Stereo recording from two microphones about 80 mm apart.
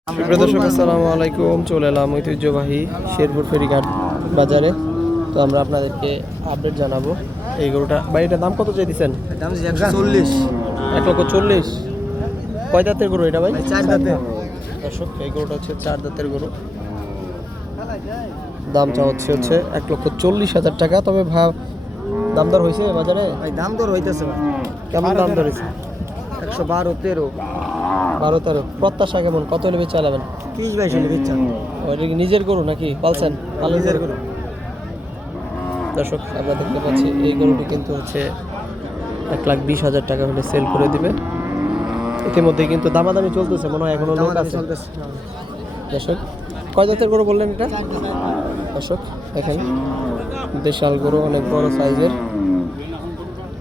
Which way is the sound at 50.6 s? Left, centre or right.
Right.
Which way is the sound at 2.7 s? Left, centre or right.
Right.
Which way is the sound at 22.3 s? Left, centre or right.
Right.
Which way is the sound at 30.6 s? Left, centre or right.
Right.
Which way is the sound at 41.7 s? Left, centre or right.
Centre.